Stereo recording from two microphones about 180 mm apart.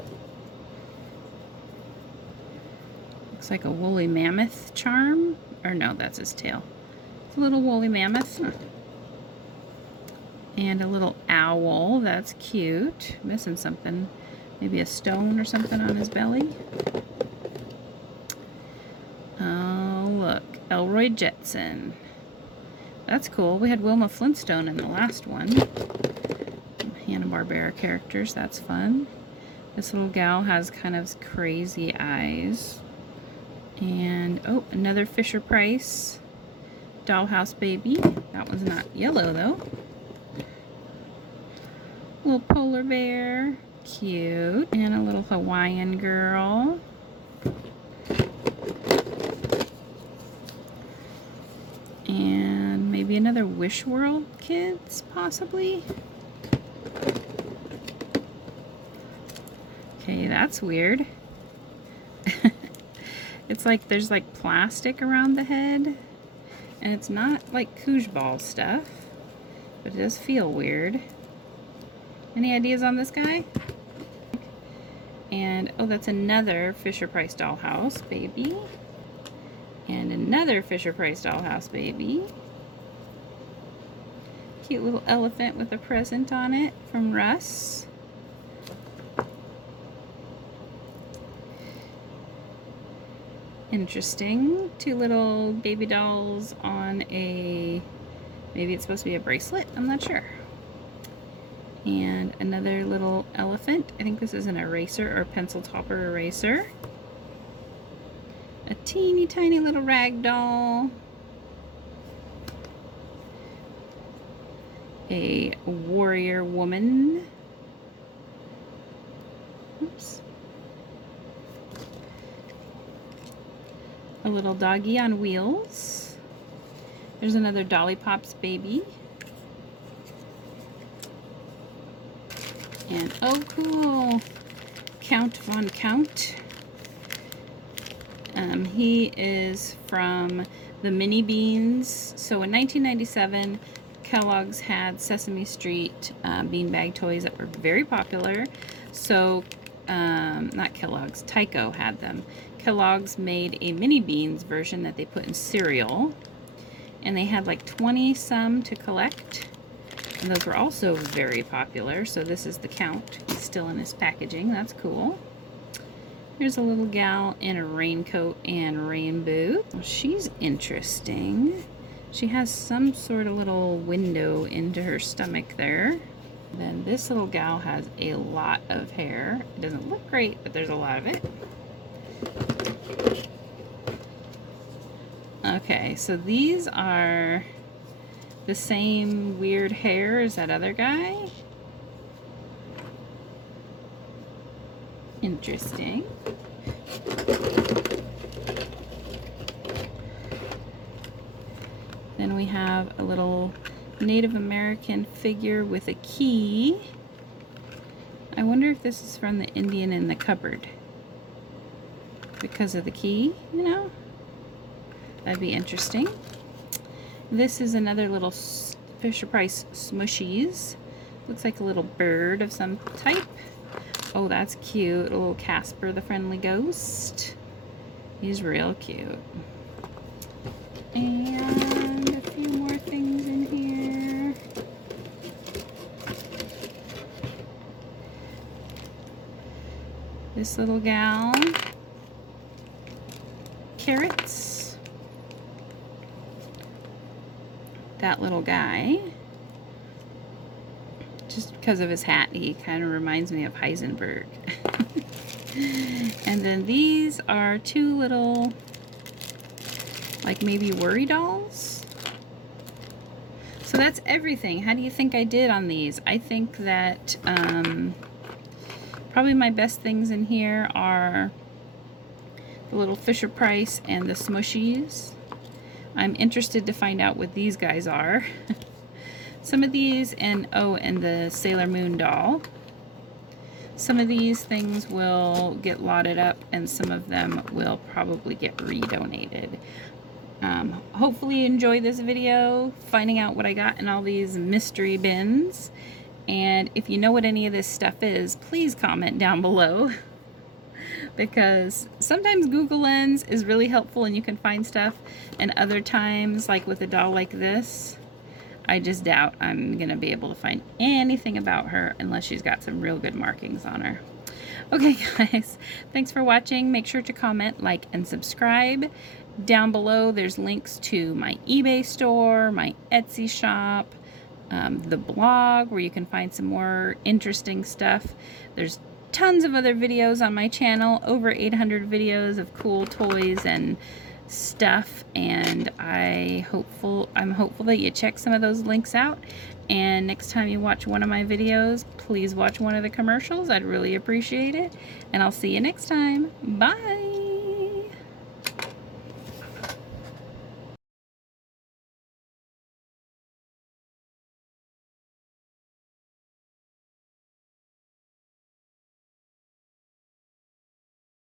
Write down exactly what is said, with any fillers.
Looks like a woolly mammoth charm. Or no, that's his tail. It's a little woolly mammoth. And a little owl. That's cute. Missing something. Maybe a stone or something on his belly. Oh, look. Elroy Jetson. That's cool. We had Wilma Flintstone in the last one. Hanna-Barbera characters. That's fun. This little gal has kind of crazy eyes. And, oh, another Fisher-Price Dollhouse Baby. That one's not yellow, though. Little polar bear. Cute. And a little Hawaiian girl. And maybe another Wish World Kids, possibly. Okay, that's weird. It's like there's like plastic around the head. And it's not like Koosh Ball stuff. But it does feel weird. Any ideas on this guy? And, oh, that's another Fisher-Price Dollhouse Baby. And another Fisher-Price Dollhouse Baby. Cute little elephant with a present on it from Russ. Interesting. Two little baby dolls on a, maybe it's supposed to be a bracelet, I'm not sure. And another little elephant. I think this is an eraser or pencil topper eraser. A teeny tiny little rag doll. A warrior woman. Oops. A little doggy on wheels. There's another Dolly Pops baby. And oh cool, Count Von Count. Um, he is from the Mini Beans. So in nineteen ninety-seven, Kellogg's had Sesame Street uh, beanbag toys that were very popular. So, um, not Kellogg's, Tyco had them. Kellogg's made a Mini Beans version that they put in cereal. And they had like twenty some to collect. And those were also very popular. So this is the Count. He's still in his packaging. That's cool. Here's a little gal in a raincoat and rain boot. Well, she's interesting. She has some sort of little window into her stomach there. Then this little gal has a lot of hair. It doesn't look great, but there's a lot of it. Okay, so these are the same weird hair as that other guy. Interesting. Then we have a little Native American figure with a key. I wonder if this is from the Indian in the cupboard because of the key, you know? That'd be interesting. This is another little Fisher-Price Smushies. Looks like a little bird of some type. Oh, that's cute. A little Casper the Friendly Ghost. He's real cute. And a few more things in here. This little gal. Carrots. That little guy. Just because of his hat, he kind of reminds me of Heisenberg. And then these are two little, like maybe worry dolls. So that's everything. How do you think I did on these? I think that um, probably my best things in here are the little Fisher-Price and the Smushies. I'm interested to find out what these guys are. Some of these, and oh, and the Sailor Moon doll. Some of these things will get lotted up, and some of them will probably get redonated. Um, hopefully you enjoyed this video, finding out what I got in all these mystery bins. And if you know what any of this stuff is, please comment down below. Because sometimes Google Lens is really helpful and you can find stuff, and other times, like with a doll like this, I just doubt I'm going to be able to find anything about her unless she's got some real good markings on her. Okay guys, thanks for watching. Make sure to comment, like, and subscribe. Down below there's links to my eBay store, my Etsy shop, um, the blog where you can find some more interesting stuff. There's tons of other videos on my channel, over eight hundred videos of cool toys and stuff, and I hopeful I'm hopeful that you check some of those links out. And next time you watch one of my videos, please watch one of the commercials. I'd really appreciate it, and I'll see you next time. Bye.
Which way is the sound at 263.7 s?
65° right (ahead or behind).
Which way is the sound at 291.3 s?
65° right (ahead or behind).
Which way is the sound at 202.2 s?
70° right (ahead or behind).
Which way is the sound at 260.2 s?
70° right (ahead or behind).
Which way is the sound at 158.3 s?
65° right (ahead or behind).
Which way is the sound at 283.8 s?
70° right (ahead or behind).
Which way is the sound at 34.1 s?
60° right (ahead or behind).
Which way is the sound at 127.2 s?
65° right (ahead or behind).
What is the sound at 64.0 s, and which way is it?
Speech, 65° right (ahead or behind).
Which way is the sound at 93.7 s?
65° right (ahead or behind).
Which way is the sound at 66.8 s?
65° right (ahead or behind).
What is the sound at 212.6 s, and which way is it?
Speech, 70° right (ahead or behind).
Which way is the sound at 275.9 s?
70° right (ahead or behind).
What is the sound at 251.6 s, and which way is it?
Speech, 65° right (ahead or behind).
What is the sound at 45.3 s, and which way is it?
Speech, 60° right (ahead or behind).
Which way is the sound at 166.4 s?
65° right (ahead or behind).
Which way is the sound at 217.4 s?
65° right (ahead or behind).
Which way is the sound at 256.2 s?
70° right (ahead or behind).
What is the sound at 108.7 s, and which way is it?
Speech, 65° right (ahead or behind).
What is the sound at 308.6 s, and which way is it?
Speech, 70° right (ahead or behind).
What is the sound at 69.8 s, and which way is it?
Speech, 60° right (ahead or behind).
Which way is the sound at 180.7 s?
75° right (ahead or behind).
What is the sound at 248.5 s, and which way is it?
Speech, 70° right (ahead or behind).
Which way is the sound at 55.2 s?
65° right (ahead or behind).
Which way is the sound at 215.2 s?
70° right (ahead or behind).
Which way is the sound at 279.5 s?
70° right (ahead or behind).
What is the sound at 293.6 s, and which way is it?
Speech, 70° right (ahead or behind).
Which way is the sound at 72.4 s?
65° right (ahead or behind).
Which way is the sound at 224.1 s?
70° right (ahead or behind).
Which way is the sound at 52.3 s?
65° right (ahead or behind).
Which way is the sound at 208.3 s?
70° right (ahead or behind).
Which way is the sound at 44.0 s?
65° right (ahead or behind).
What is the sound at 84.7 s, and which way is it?
Speech, 60° right (ahead or behind).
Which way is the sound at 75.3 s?
65° right (ahead or behind).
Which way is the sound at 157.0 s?
70° right (ahead or behind).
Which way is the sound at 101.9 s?
65° right (ahead or behind).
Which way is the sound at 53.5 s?
65° right (ahead or behind).